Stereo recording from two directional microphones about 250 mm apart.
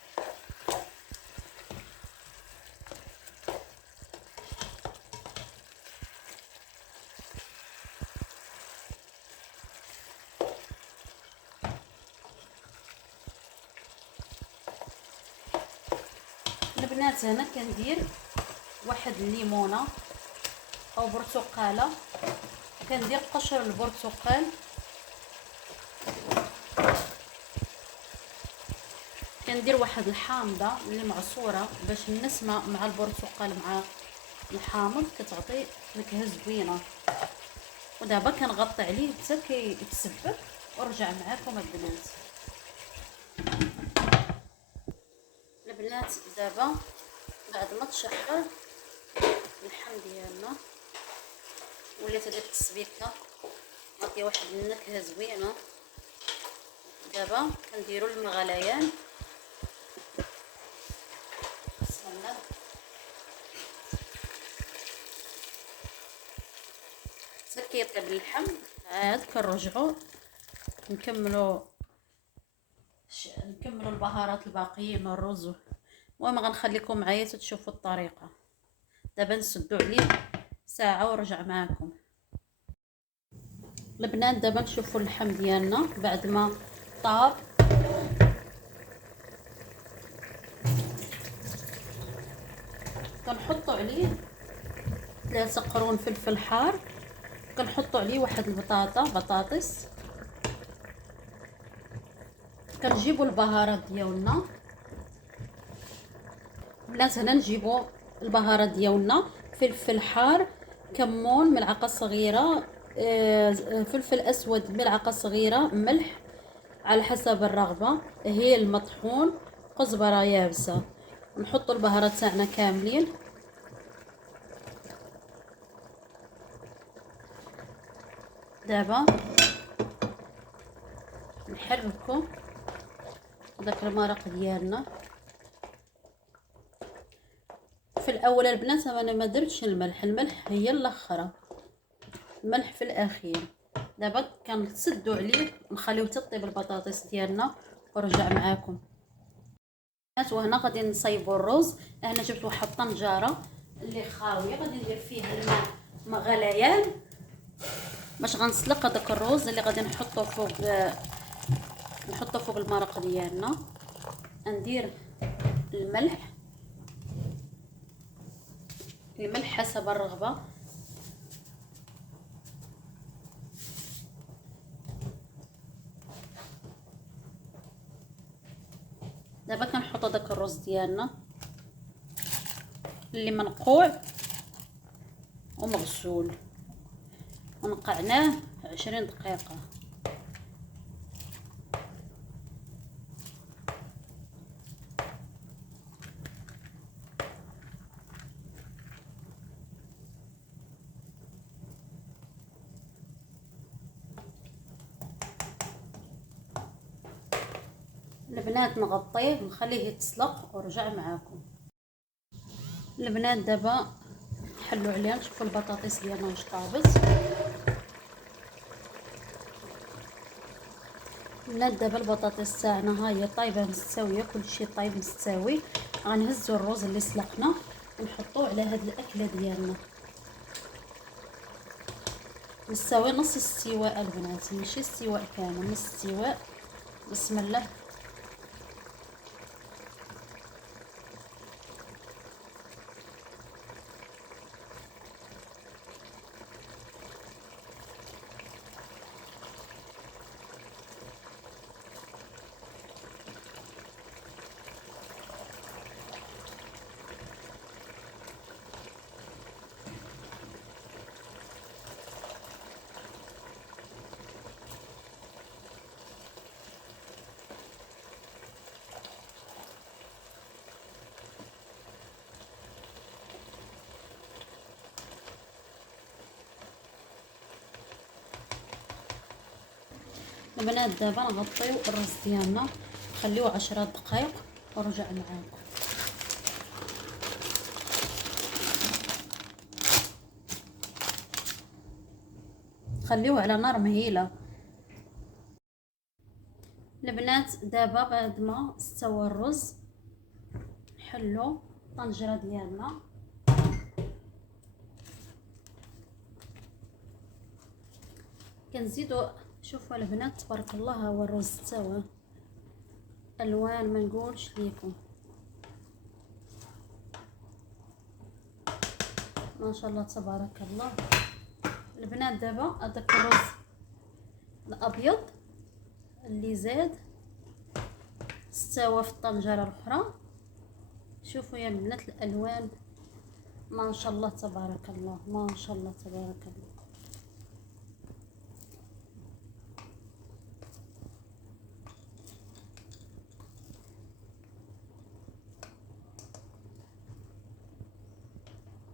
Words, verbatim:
البنات هنا كندير واحد الليمونه او برتقاله، كندير قشر البرتقال، كندير واحد الحامضه اللي معصوره باش النسمه مع البرتقال مع الحامض كتعطي نكهه زوينه. ودابا كنغطي عليه حتى كيتسبك ونرجع معكم البنات. البنات دابا بعد ما تشحر اللحم ديالنا ولات هذه التسبيكه عطيه واحد النكهه زوينه. دابا كنديروا الماء غليان، بسم الله. حتى كيطيب اللحم عاد كنرجعوا نكملوا نكملوا البهارات الباقيين والرز. المهم غنخليكم معايا تشوفوا الطريقه. دابا نسدوا عليه ساعه ورجع معكم البنات. دابا نشوفوا اللحم ديالنا بعد ما طاب. كنحطوا عليه ثلاثه قرون فلفل حار، كنحطوا عليه واحد البطاطا بطاطس، كنجيبوا البهارات ديالنا البنات. هنا نجيبوا البهارات ديالنا فلفل حار، كمون ملعقه صغيره، فلفل اسود ملعقه صغيره، ملح على حسب الرغبه، هيل مطحون، كزبره يابسه. نحطوا البهارات تاعنا كاملين. دابا نحركوا داك المرق ديالنا. في الاول البنات انا ما درتش الملح، الملح هي الاخره، الملح في الاخير. دابا كنسدوا عليه نخليو تطيب البطاطس ديالنا ونرجع معاكم. وهنا غادي نصايبوا الرز. هنا جبت واحد الطنجره اللي خاويه، غادي ندير فيها الماء ماء غليان باش غنسلق هذاك الرز اللي غادي نحطو فوق نحطو فوق المرق ديالنا. ندير الملح الملح حسب الرغبه. دابا كنحطوا داك الرز ديالنا اللي منقوع ومغسول ونقعناه عشرين دقيقه. البنات نغطيه ونخليه يتسلق ورجع معاكم. البنات دابا نحلو عليه، نشوفوا البطاطس ديالنا واش طابت. البنات دابا البطاطس تاعنا ها هي طايبه مستويه، كلشي طايب مستوي. غنهزوا الرز اللي سلقنا ونحطوه على هاد الاكله ديالنا مستوي نص استواء البنات، ماشي استواء كامل، نص استواء. بسم الله. البنات دابا نغطيو الرز ديالنا نخليوه عشرة دقائق ونرجع معاكم. خليوه على نار مهيله. البنات دابا بعد ما استوى الرز نحلو الطنجره ديالنا كنزيدو. شوفوا البنات تبارك الله، ها هو الرز استوى الوان ما نقولش ليكم، ما شاء الله تبارك الله. البنات دابا هذاك الرز الابيض اللي زاد استوى في الطنجره الاخرى. شوفوا يا البنات الالوان ما شاء الله تبارك الله، ما شاء الله تبارك الله.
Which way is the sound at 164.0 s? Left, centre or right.
Centre.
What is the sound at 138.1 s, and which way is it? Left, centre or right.
A woman's voice, centre.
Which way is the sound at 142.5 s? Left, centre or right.
Centre.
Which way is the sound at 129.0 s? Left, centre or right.
Right.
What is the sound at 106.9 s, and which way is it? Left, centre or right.
A woman's voice, centre.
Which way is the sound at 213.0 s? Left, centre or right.
Centre.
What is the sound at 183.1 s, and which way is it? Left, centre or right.
A woman's voice, centre.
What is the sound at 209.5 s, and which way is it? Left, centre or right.
A woman's voice, centre.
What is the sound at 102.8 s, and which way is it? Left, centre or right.
A woman's voice, centre.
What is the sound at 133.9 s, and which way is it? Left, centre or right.
A woman's voice, centre.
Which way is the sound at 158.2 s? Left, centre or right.
Centre.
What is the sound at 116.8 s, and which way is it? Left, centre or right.
A woman's voice, centre.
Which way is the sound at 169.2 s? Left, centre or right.
Centre.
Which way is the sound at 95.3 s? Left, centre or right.
Centre.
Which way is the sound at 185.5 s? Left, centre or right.
Centre.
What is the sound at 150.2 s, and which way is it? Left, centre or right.
A woman's voice, centre.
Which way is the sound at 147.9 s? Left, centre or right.
Centre.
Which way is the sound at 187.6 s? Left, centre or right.
Centre.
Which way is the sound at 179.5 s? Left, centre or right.
Centre.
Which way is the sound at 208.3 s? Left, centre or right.
Centre.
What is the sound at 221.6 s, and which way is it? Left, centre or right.
A woman's voice, centre.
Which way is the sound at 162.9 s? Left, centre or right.
Centre.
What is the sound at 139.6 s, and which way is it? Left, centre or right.
Speech, centre.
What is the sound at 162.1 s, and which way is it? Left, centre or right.
A woman's voice, centre.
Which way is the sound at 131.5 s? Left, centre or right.
Centre.